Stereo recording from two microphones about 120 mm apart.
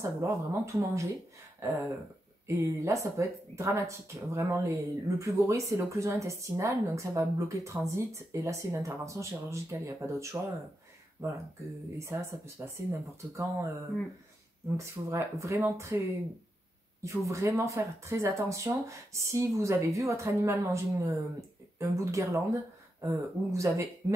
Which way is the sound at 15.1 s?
25° right (ahead or behind).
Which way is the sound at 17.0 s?
25° right (ahead or behind).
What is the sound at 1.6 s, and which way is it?
Speech, 20° right (ahead or behind).